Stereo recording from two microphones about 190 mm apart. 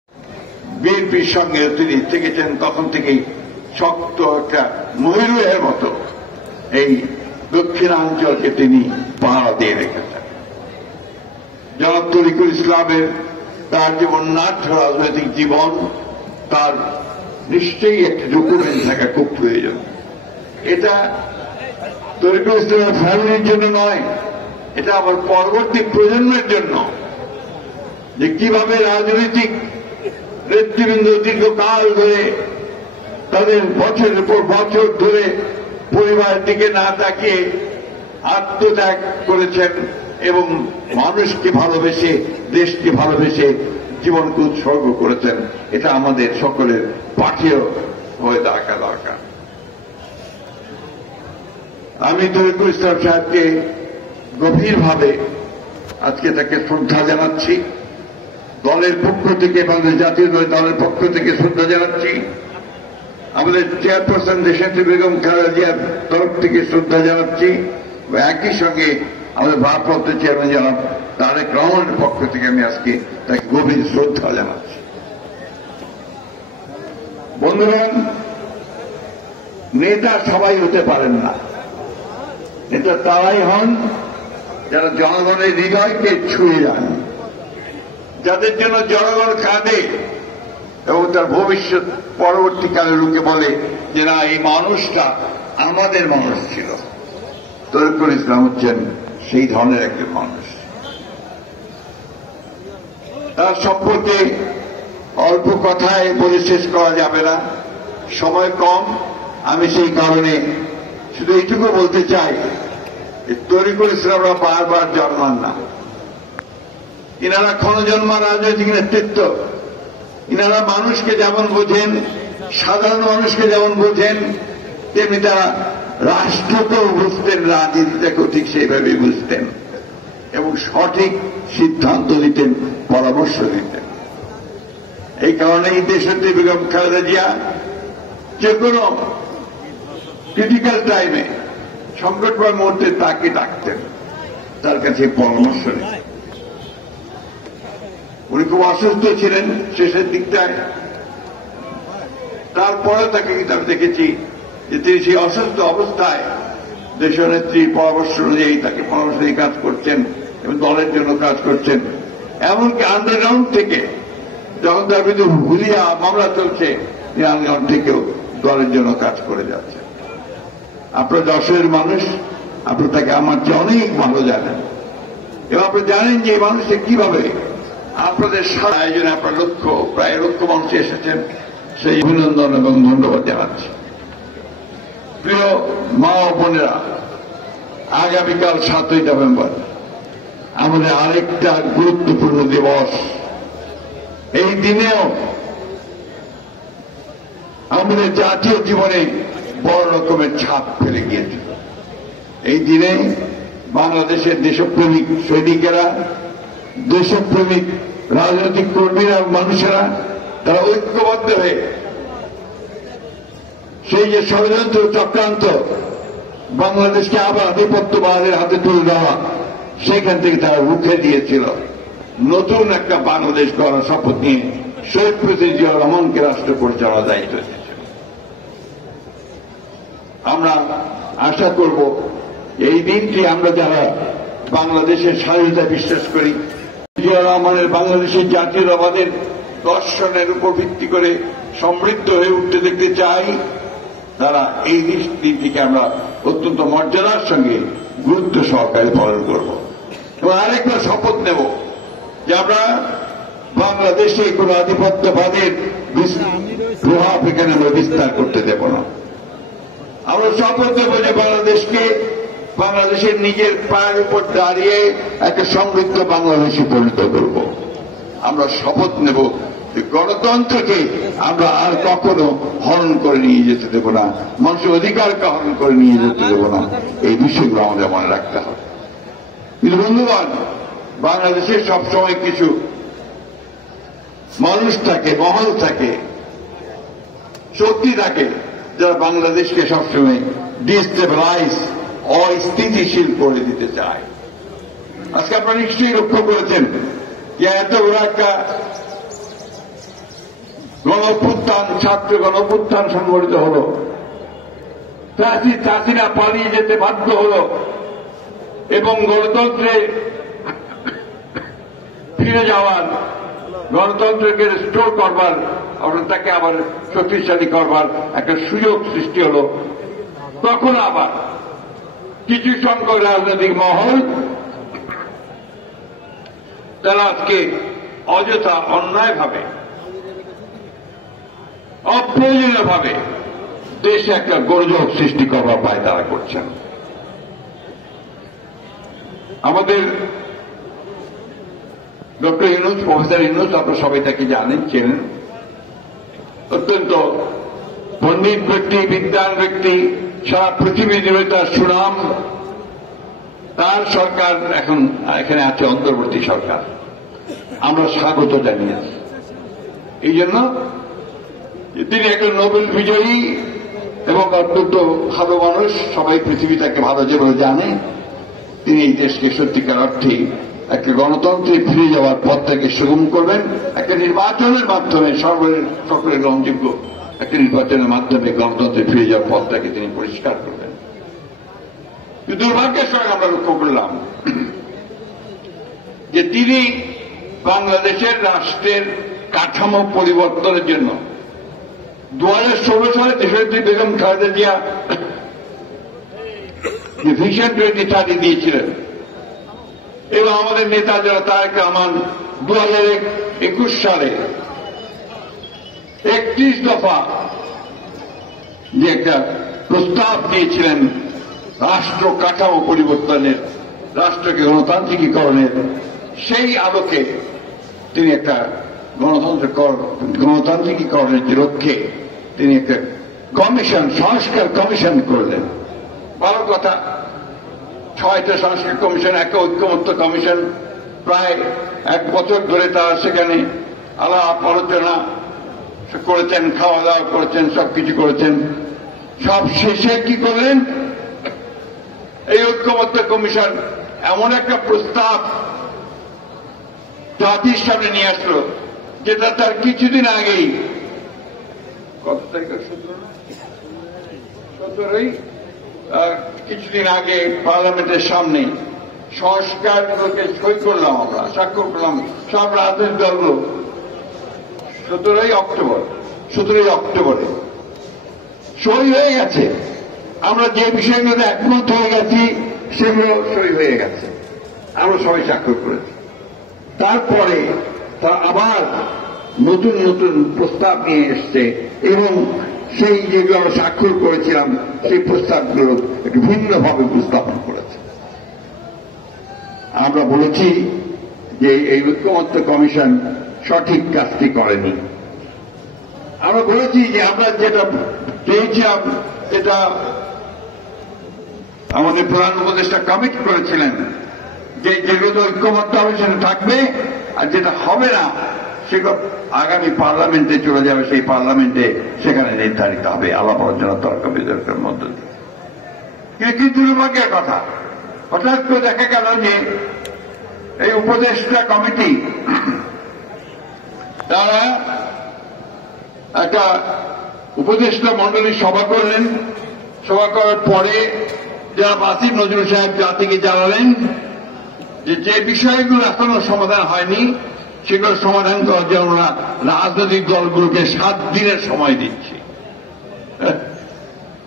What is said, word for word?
বিএনপির সঙ্গে তিনি থেকেছেন তখন থেকেই শক্ত একটা ময়ূরের মতো এই দক্ষিণাঞ্চলকে তিনি পাহারা দিয়ে রেখেছেন। জনাব তরিকুল ইসলামের তার যে বর্ণাঢ্য রাজনৈতিক জীবন, তার নিশ্চয়ই একটি ডকুমেন্ট থাকা খুব প্রয়োজন। এটা তরিকুল ইসলামের ফ্যামিলির জন্য নয়, এটা আমার পরবর্তী প্রজন্মের জন্য, যে কিভাবে রাজনৈতিক নেতৃবৃন্দ দীর্ঘকাল ধরে তাদের বছরের পর বছর ধরে পরিবারের দিকে না তাকিয়ে আত্মত্যাগ করেছেন এবং মানুষকে ভালোবেসে, দেশকে ভালোবেসে জীবনকে উৎসর্গ করেছেন। এটা আমাদের সকলের পাঠেয় হয়ে থাকা দরকার। আমি তরিকুল ইসলাম সাহেবকে গভীরভাবে আজকে তাকে শ্রদ্ধা জানাচ্ছি, দলের পক্ষ থেকে, বাংলাদেশ জাতীয় দলের পক্ষ থেকে শ্রদ্ধা জানাচ্ছি, আমাদের চেয়ারপারসন দেশনেত্রী বেগম খালেদা জিয়ার তরফ থেকে শ্রদ্ধা জানাচ্ছি, একই সঙ্গে আমাদের ভারপ্রাপ্ত চেয়ারম্যান জনাব তারেক রহমানের পক্ষ থেকে আমি আজকে তাকে গভীর শ্রদ্ধা জানাচ্ছি। বন্ধুরা, নেতা সবাই হতে পারেন না। নেতা তারাই হন যারা জনগণের হৃদয়কে ছুঁয়ে যান, যাদের জন্য জনগণ কাঁদে এবং তার ভবিষ্যৎ পরবর্তীকালে লোকে বলে যে না, এই মানুষটা আমাদের মানুষ ছিল। তরিকুল ইসলাম হচ্ছেন সেই ধরনের একজন মানুষ। তার সম্পর্কে অল্প কথায় বলে শেষ করা যাবে না, সময় কম। আমি সেই কারণে শুধু এইটুকু বলতে চাই, তরিকুল ইসলামরা বারবার জন্মান না, ইনারা ক্ষণজন্মা রাজনৈতিক নেতৃত্ব। ইনারা মানুষকে যেমন বোঝেন, সাধারণ মানুষকে যেমন বোঝেন, তেমনি তারা রাষ্ট্রকেও বুঝতেন, রাজনীতিটাকেও ঠিক সেইভাবে বুঝতেন এবং সঠিক সিদ্ধান্ত দিতেন, পরামর্শ দিতেন। এই কারণেই দেশনেত্রী বেগম খালেদা জিয়া যে কোনো ক্রিটিক্যাল টাইমে, সংকটময় মুহূর্তে তাকে ডাকতেন, তার কাছে পরামর্শ নিতেন। উনি খুব অসুস্থ ছিলেন শেষের দিকটায়, তারপরে তাকে কিন্তু আমি দেখেছি যে তিনি সেই অসুস্থ অবস্থায় দেশনেত্রীর পরামর্শ অনুযায়ী তাকে পরামর্শ দিয়ে কাজ করছেন এবং দলের জন্য কাজ করছেন। এমনকি আন্ডারগ্রাউন্ড থেকে যখন তার বিরুদ্ধে হুলিয়া মামলা চলছে, তিনি আন্ডারগ্রাউন্ড থেকেও দলের জন্য কাজ করে যাচ্ছেন। আপনার যশোরের মানুষ, আপনার তাকে আমার চেয়ে অনেক ভালো জানেন এবং আপনি জানেন যে এই মানুষটা কিভাবে আপনাদের আয়োজনে আপনার লক্ষ্য প্রায় লক্ষ মানুষ এসেছেন, সেই অভিনন্দন এবং ধন্যবাদ জানাচ্ছি। প্রিয় মা ও বোনেরা, আগামীকাল সাতই নভেম্বর আমাদের আরেকটা গুরুত্বপূর্ণ দিবস। এই দিনেও আমাদের জাতীয় জীবনে বড় রকমের ছাপ ফেলে গিয়েছিল। এই দিনে বাংলাদেশের দেশপ্রেমিক সৈনিকেরা, দেশপ্রেমিক রাজনৈতিক কর্মীরা, মানুষেরা তারা ঐক্যবদ্ধ হয়ে সেই যে ষড়যন্ত্র চক্রান্ত, বাংলাদেশকে আবার আধিপত্যবাদের হাতে তুলে দেওয়া, সেখান থেকে তারা রুখে দিয়েছিল। নতুন একটা বাংলাদেশ গড়ার শপথ নিয়ে শহীদ প্রেসিডেন্ট জিয়া রহমানকে রাষ্ট্র পরিচালনার দায়িত্ব দিয়েছিল। আমরা আশা করব এই দিনটি আমরা যারা বাংলাদেশের স্বাধীনতা বিশ্বাস করি, জিয়া রহমানের বাংলাদেশের জাতীয়তাবাদের দর্শনের উপর ভিত্তি করে সমৃদ্ধ হয়ে উঠতে দেখতে চাই, তারা এই দিনটিকে আমরা অত্যন্ত মর্যাদার সঙ্গে গুরুত্ব সহকারে পালন করব এবং আরেকবার শপথ নেব যে আমরা বাংলাদেশে কোন আধিপত্যবাদের প্রভাব এখানে আমরা বিস্তার করতে দেব না। আমরা শপথ নেব যে বাংলাদেশকে, বাংলাদেশের নিজের পায়ের উপর দাঁড়িয়ে একটা সমৃদ্ধ বাংলাদেশে পরিণত করব। আমরা শপথ নেব যে গণতন্ত্রকে আমরা আর কখনো হরণ করে নিয়ে যেতে দেব না, মানুষের অধিকারকে হরণ করে নিয়ে যেতে দেব না। এই বিষয়গুলো আমাদের মনে রাখতে হবে। কিন্তু বন্ধুগণ, বাংলাদেশে সবসময় কিছু মানুষ থাকে, মহল থাকে, শক্তি থাকে, যারা বাংলাদেশকে সবসময় ডিস্টেবিলাইজ, অস্থিতিশীল করে দিতে চায়। আজকে আপনারা নিশ্চয়ই লক্ষ্য করেছেন যে এত বড় একটা গণঅভ্যুত্থান, ছাত্র গণঅভ্যুত্থান সংগঠিত হল, চাষিরা পালিয়ে যেতে বাধ্য হল এবং গণতন্ত্রে ফিরে যাওয়ার, গণতন্ত্রকে রেস্টোর করবার, আমরা তাকে আবার শক্তিশালী করবার একটা সুযোগ সৃষ্টি হল। তখন আবার কিছু সংখ্যক রাজনৈতিক মহল তারা আজকে অযথা অন্যায়ভাবে, অপ্রয়োজনীয়ভাবে দেশে একটা গোলযোগ সৃষ্টি করবার পায় তারা করছেন। আমাদের ডক্টর ইউনূস, প্রফেসর ইউনূস, আপনারা সবাই তাকে জানেন, চেনেন, অত্যন্ত পণ্ডিত ব্যক্তি, বিদ্বান ব্যক্তি, সারা পৃথিবী জুড়ে তার সুনাম। তার সরকার এখন এখানে আছে, অন্তর্বর্তী সরকার, আমরা স্বাগত জানিয়েছি। এই জন্য তিনি একটা নোবেল বিজয়ী এবং অত্যন্ত ভালো মানুষ, সবাই পৃথিবী তাকে ভালো যেভাবে জানে। তিনি এই দেশকে সত্যিকার অর্থে একটা গণতন্ত্রে ফিরে যাওয়ার পথটাকে সুগম করবেন, একটা নির্বাচনের মাধ্যমে, সকলের গ্রহণযোগ্য একটা নির্বাচনের মাধ্যমে গণতন্ত্রে ফিরে যাওয়ার পথটাকে তিনি পরিষ্কার করবেন। দুর্ভাগ্যের সঙ্গে আমরা লক্ষ্য করলাম যে তিনি বাংলাদেশের রাষ্ট্রের কাঠামো পরিবর্তনের জন্য দু হাজার ষোলো সালে দেশনেত্রী বেগম খালেদা জিয়া যে ভিশন টোয়েন্টি থার্টি দিয়েছিলেন এবং আমাদের নেতা যারা তারেক রহমান দু হাজার একুশ সালে একত্রিশ দফা যে একটা প্রস্তাব দিয়েছিলেন রাষ্ট্র কাঠামো পরিবর্তনের, রাষ্ট্রকে গণতান্ত্রিকীকরণের, সেই আলোকে তিনি একটা গণতন্ত্র গণতান্ত্রিকীকরণের যে লক্ষ্যে তিনি একটা কমিশন, সংস্কার কমিশন করলেন। ভালো কথা, ছয়টা সংস্কার কমিশন, একটা ঐক্যমত্য কমিশন, প্রায় এক বছর ধরে তারা সেখানে আলাপ আলোচনা করেছেন, খাওয়া দাওয়া করেছেন, সবকিছু করেছেন। সব শেষে কি করলেন? এই ঐক্যমত্য কমিশন এমন একটা প্রস্তাব জাতির সামনে নিয়ে আসলো যেটা তার কিছুদিন আগেই, কত তারিখ, সতেরোই কিছুদিন আগে পার্লামেন্টের সামনে সংস্কারগুলোকে সই করলাম, আমরা স্বাক্ষর করলাম সব রাজনৈতিক দলগুলো সতেরোই অক্টোবর সতেরোই অক্টোবরে সই হয়ে গেছে। আমরা যে বিষয়গুলো একমত হয়ে গেছি সেগুলো সই হয়ে গেছে, আমরা সবাই স্বাক্ষর করেছি। তারপরে তা আবার নতুন নতুন প্রস্তাব নিয়ে এসছে এবং সেই যেগুলো আমরা স্বাক্ষর করেছিলাম সেই প্রস্তাবগুলো একটু ভিন্নভাবে উপস্থাপন করেছে। আমরা বলেছি যে এই ঐক্যমত্য কমিশন সঠিক কাজটি করেনি। আমরা বলেছি যে আমরা যেটা চেয়েছিলাম, যেটা আমাদের প্রধান উপদেষ্টা কমিট করেছিলেন, যে যেগুলো ঐক্যমত্য হবে সেটা থাকবে, আর যেটা হবে না সেগুলো আগামী পার্লামেন্টে চলে যাবে, সেই পার্লামেন্টে সেখানে নির্ধারিত হবে আলাপ আলোচনা, তর্ক বিতর্কের মধ্য দিয়ে। কিন্তু দুর্ভাগ্যের কথা, হঠাৎ করে দেখা গেল যে এই উপদেষ্টা কমিটি তারা একটা উপদেষ্টা মন্ডলী সভা করলেন। সভা করার পরে যারা আসিফ নজরুল সাহেব জাতিকে জানালেন যে যে বিষয়গুলো এখনো সমাধান হয়নি সেগুলো সমাধান করার জন্য আমরা রাজনৈতিক দলগুলোকে সাত দিনের সময় দিচ্ছি।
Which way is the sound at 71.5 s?
50° right (ahead or behind).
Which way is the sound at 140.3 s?
40° right (ahead or behind).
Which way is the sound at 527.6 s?
35° right (ahead or behind).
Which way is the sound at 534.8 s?
35° right (ahead or behind).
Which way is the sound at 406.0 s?
35° right (ahead or behind).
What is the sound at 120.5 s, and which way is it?
A man's voice, 40° right (ahead or behind).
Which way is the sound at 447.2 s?
35° right (ahead or behind).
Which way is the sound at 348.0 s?
30° right (ahead or behind).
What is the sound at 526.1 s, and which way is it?
A man's voice, 35° right (ahead or behind).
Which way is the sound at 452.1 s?
35° right (ahead or behind).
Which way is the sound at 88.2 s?
40° right (ahead or behind).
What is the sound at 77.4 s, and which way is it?
A man's voice, 50° right (ahead or behind).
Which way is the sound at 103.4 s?
35° right (ahead or behind).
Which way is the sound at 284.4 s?
40° right (ahead or behind).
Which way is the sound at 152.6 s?
40° right (ahead or behind).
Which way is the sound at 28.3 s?
40° right (ahead or behind).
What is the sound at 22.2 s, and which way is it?
A man's voice, 40° right (ahead or behind).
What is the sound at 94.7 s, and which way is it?
A man's voice, 45° left (ahead or behind).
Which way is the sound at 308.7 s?
30° right (ahead or behind).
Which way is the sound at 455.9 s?
40° right (ahead or behind).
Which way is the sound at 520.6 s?
35° right (ahead or behind).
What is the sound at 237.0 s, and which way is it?
A man's voice, 35° right (ahead or behind).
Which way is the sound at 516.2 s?
40° right (ahead or behind).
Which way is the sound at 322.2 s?
30° right (ahead or behind).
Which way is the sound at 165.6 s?
40° right (ahead or behind).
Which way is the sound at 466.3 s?
35° right (ahead or behind).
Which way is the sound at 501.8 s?
40° right (ahead or behind).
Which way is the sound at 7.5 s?
35° right (ahead or behind).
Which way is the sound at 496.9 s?
40° right (ahead or behind).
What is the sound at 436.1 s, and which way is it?
A man's voice, 35° right (ahead or behind).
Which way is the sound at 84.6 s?
55° right (ahead or behind).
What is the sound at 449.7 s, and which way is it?
A man's voice, 35° right (ahead or behind).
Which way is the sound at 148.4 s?
40° right (ahead or behind).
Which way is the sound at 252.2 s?
40° right (ahead or behind).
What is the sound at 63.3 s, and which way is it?
A man's voice, 65° right (ahead or behind).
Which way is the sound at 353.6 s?
30° right (ahead or behind).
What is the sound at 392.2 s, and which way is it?
A man's voice, 35° right (ahead or behind).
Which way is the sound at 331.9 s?
35° right (ahead or behind).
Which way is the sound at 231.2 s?
35° right (ahead or behind).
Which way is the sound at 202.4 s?
40° right (ahead or behind).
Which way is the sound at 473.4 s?
50° right (ahead or behind).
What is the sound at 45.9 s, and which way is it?
A man's voice, 40° right (ahead or behind).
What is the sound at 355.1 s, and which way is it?
A man's voice, 35° right (ahead or behind).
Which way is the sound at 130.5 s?
40° right (ahead or behind).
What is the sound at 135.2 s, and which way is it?
A man's voice, 40° right (ahead or behind).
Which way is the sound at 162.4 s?
40° right (ahead or behind).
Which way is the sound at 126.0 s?
40° right (ahead or behind).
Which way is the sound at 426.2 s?
35° right (ahead or behind).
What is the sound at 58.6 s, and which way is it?
A man's voice, 50° right (ahead or behind).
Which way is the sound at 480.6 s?
55° right (ahead or behind).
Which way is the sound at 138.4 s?
40° right (ahead or behind).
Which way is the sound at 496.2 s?
50° right (ahead or behind).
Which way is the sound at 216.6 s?
35° right (ahead or behind).